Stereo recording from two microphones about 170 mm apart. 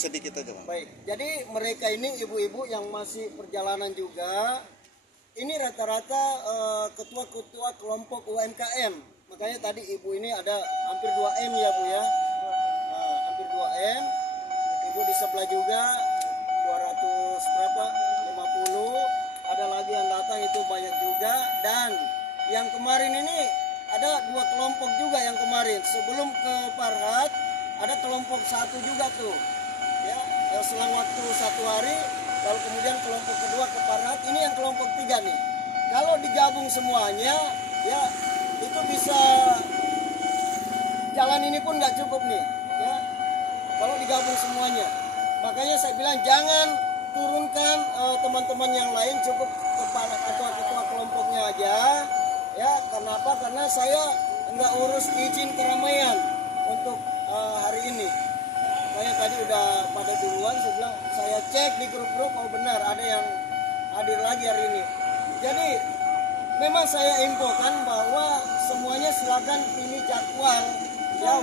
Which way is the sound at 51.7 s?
25° left (ahead or behind).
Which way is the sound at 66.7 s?
30° left (ahead or behind).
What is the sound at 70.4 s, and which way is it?
Speech, 55° left (ahead or behind).